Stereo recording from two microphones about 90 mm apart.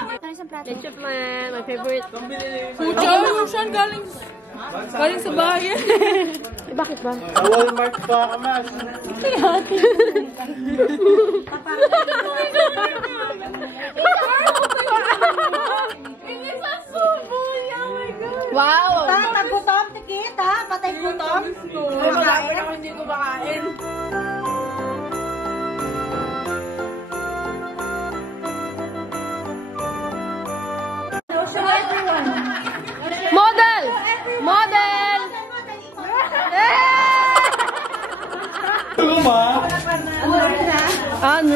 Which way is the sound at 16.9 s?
20° right (ahead or behind).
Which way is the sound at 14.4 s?
Centre (ahead or behind).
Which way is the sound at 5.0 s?
15° left (ahead or behind).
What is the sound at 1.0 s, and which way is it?
A woman's voice, 20° right (ahead or behind).